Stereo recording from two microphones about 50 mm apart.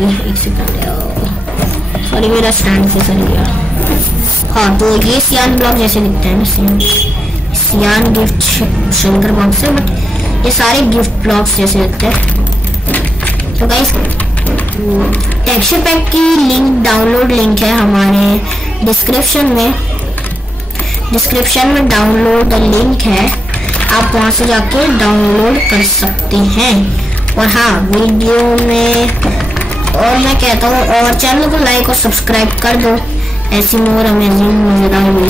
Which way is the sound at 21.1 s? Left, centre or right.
Centre.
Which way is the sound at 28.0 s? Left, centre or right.
Centre.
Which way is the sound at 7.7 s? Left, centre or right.
Centre.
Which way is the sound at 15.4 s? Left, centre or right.
Centre.